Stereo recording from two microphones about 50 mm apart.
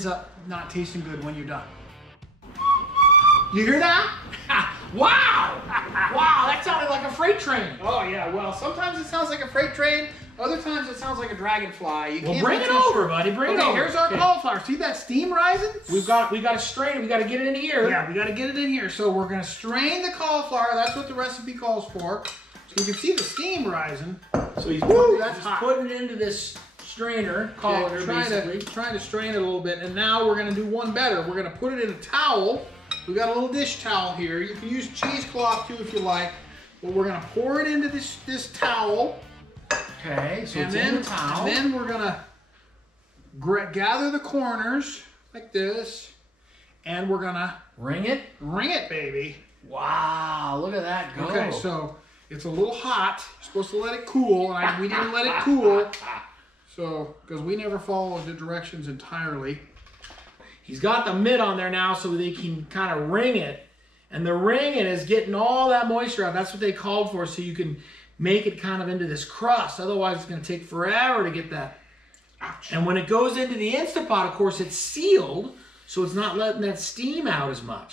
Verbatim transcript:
up not tasting good when you're done. You hear that? Wow! Wow, that sounded like a freight train. Oh yeah, well, sometimes it sounds like a freight train, other times it sounds like a dragonfly. You well, can't bring it over, sure. buddy, bring okay, it over. Here's our okay. cauliflower. See that steam rising? We've got, we got to strain it, we got to get it in here. Yeah, we got to get it in here. So we're gonna strain the cauliflower, that's what the recipe calls for. So you can see the steam rising. So he's, Woo, that's he's putting it into this strainer, colander, okay, trying basically. To, trying to strain it a little bit, and now we're gonna do one better. We're gonna put it in a towel. We've got a little dish towel here. You can use cheesecloth too if you like. But we're gonna pour it into this, this towel. Okay, so and it's then, in the towel. And then we're gonna gather the corners like this, and we're gonna ring it. Ring it, baby. Wow, look at that go. Okay, so it's a little hot. You're supposed to let it cool, and I, we didn't let it cool. So, because we never follow the directions entirely. He's got the mitt on there now so they can kind of ring it. And the ringing is getting all that moisture out. That's what they called for, so you can make it kind of into this crust. Otherwise, it's going to take forever to get that. Ouch. And when it goes into the Instapot, of course, it's sealed, so it's not letting that steam out as much.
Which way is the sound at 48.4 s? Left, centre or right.
Centre.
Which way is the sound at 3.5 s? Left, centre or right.
Centre.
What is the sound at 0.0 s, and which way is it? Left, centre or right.
Speech, centre.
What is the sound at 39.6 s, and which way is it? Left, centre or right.
Dishes, centre.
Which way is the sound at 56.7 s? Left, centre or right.
Centre.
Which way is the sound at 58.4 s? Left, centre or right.
Centre.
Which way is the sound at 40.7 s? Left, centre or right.
Centre.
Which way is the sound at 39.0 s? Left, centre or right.
Centre.